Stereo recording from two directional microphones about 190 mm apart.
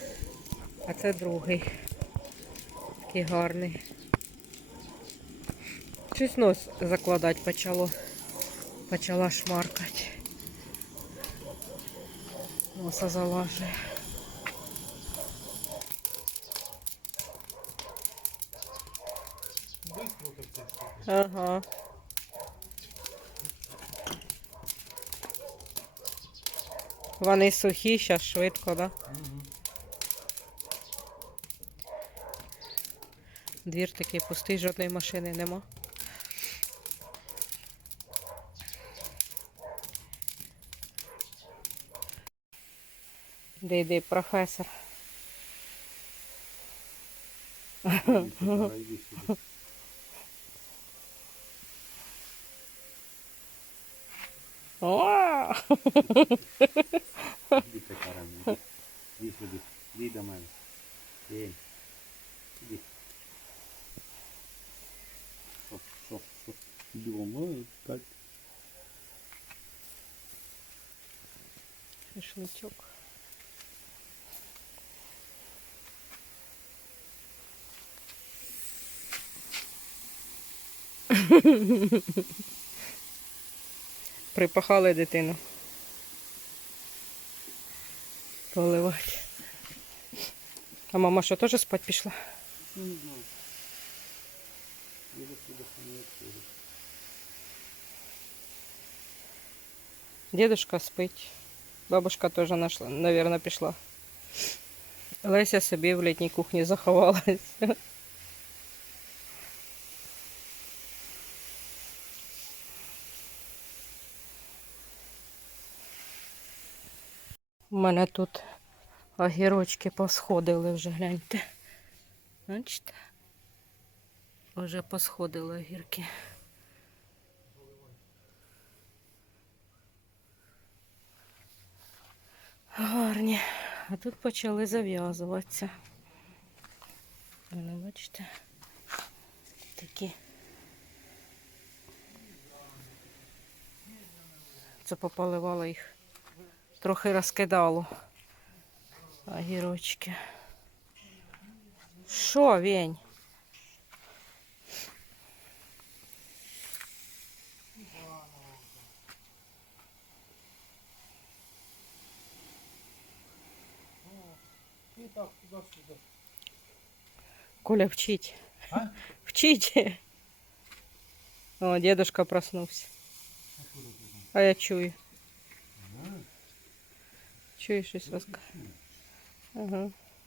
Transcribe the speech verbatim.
А це другий. Такий гарний. Щось нос закладати почало. Почала шмаркати. Носа залажує. Ага. Вони сухі, зараз швидко, да? Угу. Двір такий пустий, жодної машини нема. Де йди, професор. О! Іди, карамель. Іди сюди. Іди до мене. Іди. Іди. Що, що, що? Думаю, так. Шашлычок. Припахали дитину. Поливати. А мама що, теж спать пішла? Не знаю. Дедушка спить. Бабушка теж, мабуть, пішла. Леся собі в літній кухні заховалась. У мене тут огірочки посходили вже, гляньте. Бачите? Вже посходили огірки. Гарні. А тут почали зав'язуватися. Вони, бачите, такі. Це попаливало їх. Трохи розкидало огірочки. Що, Вень? Коля, вчить. А? Вчить. О, дедушка проснувся. А я чую. Чуєш щось розказує? Ага.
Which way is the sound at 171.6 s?
5° left (ahead or behind).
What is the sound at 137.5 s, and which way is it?
Speech, centre (ahead or behind).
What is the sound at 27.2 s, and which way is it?
Speech, 5° left (ahead or behind).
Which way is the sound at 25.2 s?
20° left (ahead or behind).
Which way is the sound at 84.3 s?
Centre (ahead or behind).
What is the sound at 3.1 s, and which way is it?
Speech, 10° left (ahead or behind).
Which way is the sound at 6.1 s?
10° left (ahead or behind).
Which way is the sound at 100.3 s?
Centre (ahead or behind).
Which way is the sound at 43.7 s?
5° left (ahead or behind).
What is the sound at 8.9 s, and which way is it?
Speech, 15° left (ahead or behind).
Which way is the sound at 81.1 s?
5° left (ahead or behind).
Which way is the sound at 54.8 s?
5° left (ahead or behind).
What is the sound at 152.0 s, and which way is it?
Speech, 5° left (ahead or behind).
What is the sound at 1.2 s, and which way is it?
Speech, 10° left (ahead or behind).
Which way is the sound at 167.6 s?
5° left (ahead or behind).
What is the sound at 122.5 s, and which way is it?
Speech, centre (ahead or behind).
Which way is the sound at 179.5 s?
10° left (ahead or behind).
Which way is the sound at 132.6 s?
Centre (ahead or behind).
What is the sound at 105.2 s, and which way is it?
Speech, 5° left (ahead or behind).